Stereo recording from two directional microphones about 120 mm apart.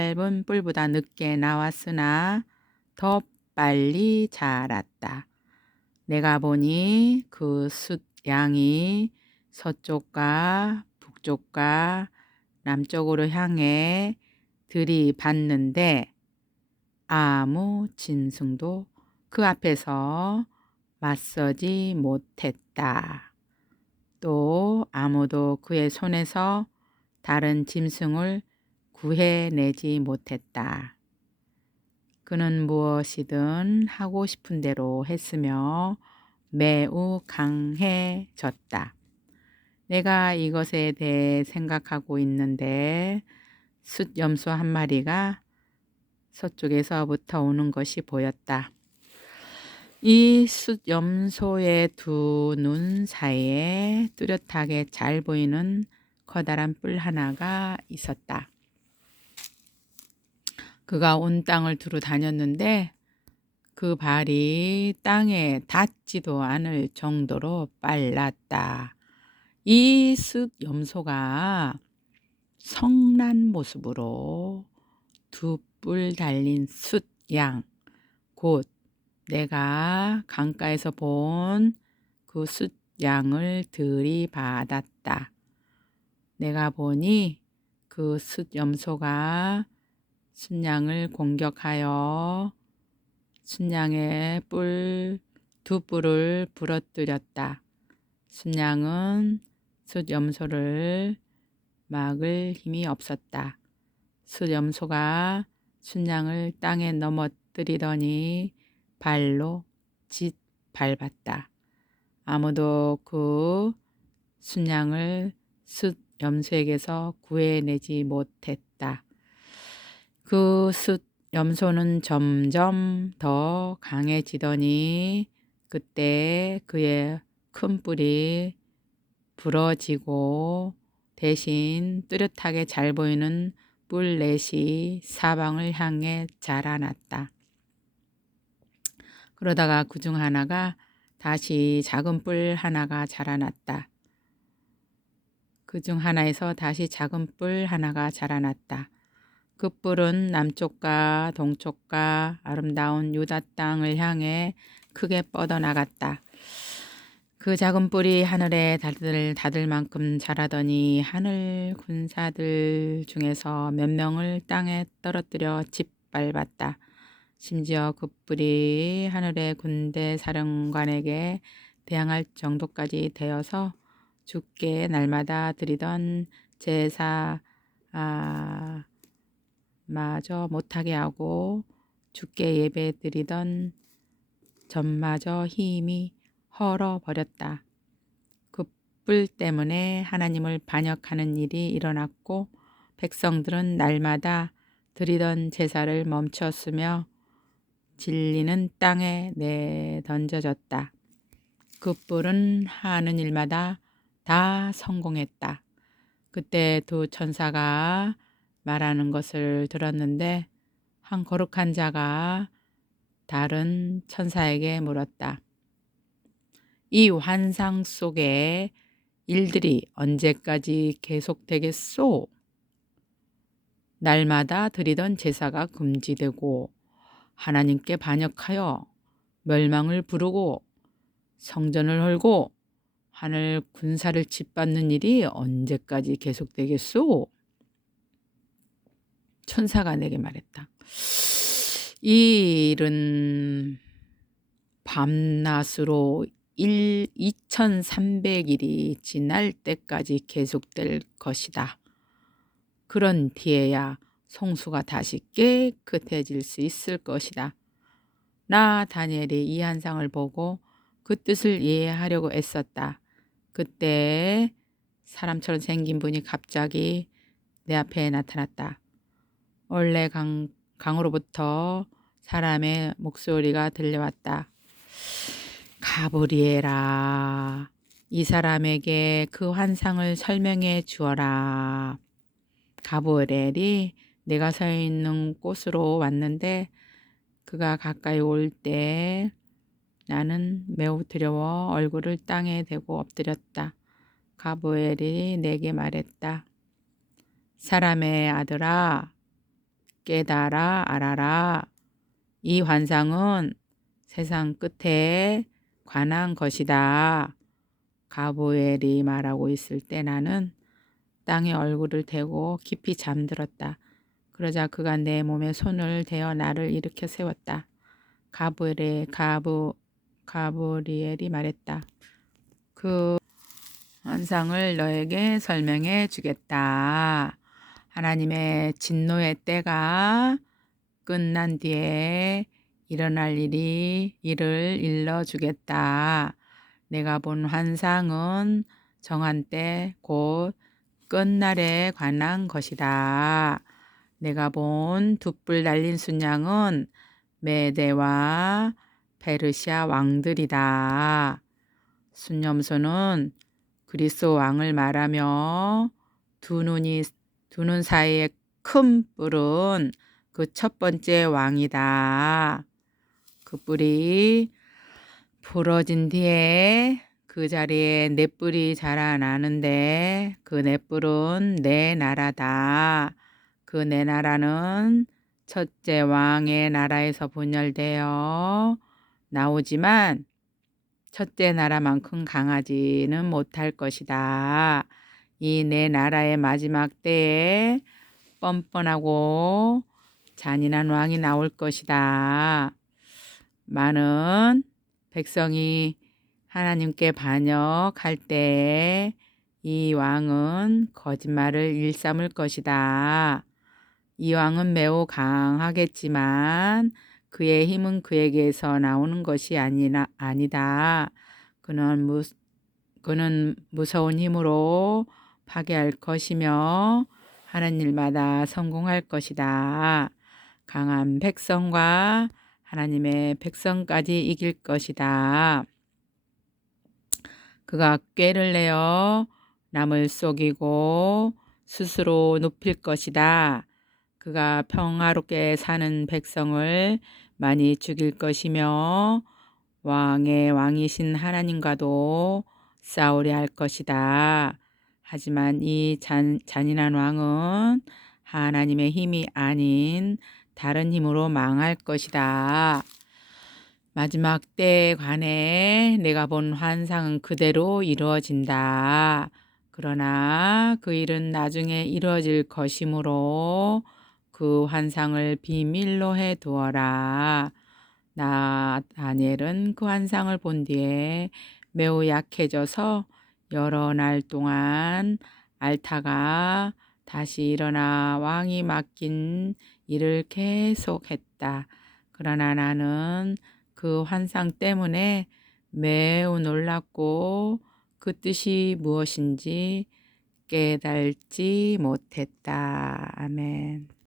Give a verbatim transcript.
짧은 뿔보다 늦게 나왔으나 더 빨리 자랐다. 내가 보니 그 숫 양이 서쪽과 북쪽과 남쪽으로 향해 들이받는데 아무 짐승도 그 앞에서 맞서지 못했다. 또 아무도 그의 손에서 다른 짐승을 구해내지 못했다. 그는 무엇이든 하고 싶은 대로 했으며 매우 강해졌다. 내가 이것에 대해 생각하고 있는데 숫 염소 한 마리가 서쪽에서부터 오는 것이 보였다. 이 숫 염소의 두 눈 사이에 뚜렷하게 잘 보이는 커다란 뿔 하나가 있었다. 그가 온 땅을 두루 다녔는데 그 발이 땅에 닿지도 않을 정도로 빨랐다. 이 숫 염소가 성난 모습으로 두 뿔 달린 숫 양, 곧 내가 강가에서 본 그 숫 양을 들이받았다. 내가 보니 그 숫 염소가 숫양을 공격하여 숫양의 뿔, 두 뿔을 부러뜨렸다. 숫양은 숫 염소를 막을 힘이 없었다. 숫 염소가 숫양을 땅에 넘어뜨리더니 발로 짓밟았다. 아무도 그 숫양을 숫 염소에게서 구해내지 못했다. 그 숫 염소는 점점 더 강해지더니 그때 그의 큰 뿔이 부러지고 대신 뚜렷하게 잘 보이는 뿔 넷이 사방을 향해 자라났다. 그러다가 그중 하나가 다시 작은 뿔 하나가 자라났다. 그중 하나에서 다시 작은 뿔 하나가 자라났다. 그 뿔은 남쪽과 동쪽과 아름다운 유다 땅을 향해 크게 뻗어나갔다. 그 작은 뿔이 하늘에 닿을, 닿을 만큼 자라더니 하늘 군사들 중에서 몇 명을 땅에 떨어뜨려 짓밟았다. 심지어 그 뿔이 하늘의 군대 사령관에게 대항할 정도까지 되어서 주께 날마다 드리던 제사 아, 마저 못하게 하고 주께 예배 드리던 전마저 힘이 헐어버렸다. 그 뿔 때문에 하나님을 반역하는 일이 일어났고 백성들은 날마다 드리던 제사를 멈췄으며 진리는 땅에 내던져졌다. 그 뿔은 하는 일마다 다 성공했다. 그때 두 천사가 말하는 것을 들었는데 한 거룩한 자가 다른 천사에게 물었다. 이 환상 속의 일들이 언제까지 계속되겠소? 날마다 드리던 제사가 금지되고 하나님께 반역하여 멸망을 부르고 성전을 헐고 하늘 군사를 짓밟는 일이 언제까지 계속되겠소? 천사가 내게 말했다. 이 일은 밤낮으로 이천삼백 일이 지날 때까지 계속될 것이다. 그런 뒤에야 성수가 다시 깨끗해질 수 있을 것이다. 나 다니엘이 이 환상을 보고 그 뜻을 이해하려고 애썼다. 그때 사람처럼 생긴 분이 갑자기 내 앞에 나타났다. 원래 강, 강으로부터 사람의 목소리가 들려왔다. 가브리엘아, 이 사람에게 그 환상을 설명해 주어라. 가브리엘이 내가 서 있는 곳으로 왔는데 그가 가까이 올 때 나는 매우 두려워 얼굴을 땅에 대고 엎드렸다. 가브리엘이 내게 말했다. 사람의 아들아, 깨달아 알아라. 이 환상은 세상 끝에 관한 것이다. 가브리엘이 말하고 있을 때 나는 땅에 얼굴을 대고 깊이 잠들었다. 그러자 그가 내 몸에 손을 대어 나를 일으켜 세웠다. 가브리엘, 가브, 가브리엘이 말했다. 그 환상을 너에게 설명해 주겠다. 하나님의 진노의 때가 끝난 뒤에 일어날 일이 일을 일러주겠다. 내가 본 환상은 정한 때 곧 끝날에 관한 것이다. 내가 본 두 뿔 달린 순양은 메대와 페르시아 왕들이다. 순념소는 그리스 왕을 말하며 두 눈이 두 눈 사이에 큰 뿔은 그 첫 번째 왕이다. 그 뿔이 부러진 뒤에 그 자리에 네 뿔이 자라나는데 그 네 뿔은 내 나라다. 그 내 나라는 첫째 왕의 나라에서 분열되어 나오지만 첫째 나라만큼 강하지는 못할 것이다. 이 내 나라의 마지막 때에 뻔뻔하고 잔인한 왕이 나올 것이다. 많은 백성이 하나님께 반역할 때에 이 왕은 거짓말을 일삼을 것이다. 이 왕은 매우 강하겠지만 그의 힘은 그에게서 나오는 것이 아니나, 아니다. 그는, 무, 그는 무서운 힘으로 파괴할 것이며 하는 일마다 성공할 것이다. 강한 백성과 하나님의 백성까지 이길 것이다. 그가 꾀를 내어 남을 속이고 스스로 눕힐 것이다. 그가 평화롭게 사는 백성을 많이 죽일 것이며 왕의 왕이신 하나님과도 싸우려 할 것이다. 하지만 이 잔, 잔인한 왕은 하나님의 힘이 아닌 다른 힘으로 망할 것이다. 마지막 때에 관해 내가 본 환상은 그대로 이루어진다. 그러나 그 일은 나중에 이루어질 것이므로 그 환상을 비밀로 해두어라. 나 다니엘은 그 환상을 본 뒤에 매우 약해져서 여러 날 동안 앓다가 다시 일어나 왕이 맡긴 일을 계속했다. 그러나 나는 그 환상 때문에 매우 놀랐고 그 뜻이 무엇인지 깨달지 못했다. 아멘.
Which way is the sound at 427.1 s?
45° left (ahead or behind).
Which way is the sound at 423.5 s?
50° left (ahead or behind).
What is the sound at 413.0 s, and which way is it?
Speech, 40° left (ahead or behind).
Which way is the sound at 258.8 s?
40° left (ahead or behind).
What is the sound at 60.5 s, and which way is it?
Speech, 40° left (ahead or behind).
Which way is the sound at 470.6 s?
45° left (ahead or behind).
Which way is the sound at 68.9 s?
40° left (ahead or behind).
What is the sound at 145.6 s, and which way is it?
Speech, 45° left (ahead or behind).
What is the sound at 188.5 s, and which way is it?
Speech, 45° left (ahead or behind).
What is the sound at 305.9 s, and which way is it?
Speech, 45° left (ahead or behind).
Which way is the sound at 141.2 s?
40° left (ahead or behind).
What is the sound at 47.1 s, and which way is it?
Speech, 35° left (ahead or behind).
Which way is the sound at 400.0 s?
40° left (ahead or behind).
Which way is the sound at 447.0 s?
50° left (ahead or behind).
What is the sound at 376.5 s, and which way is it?
Speech, 35° left (ahead or behind).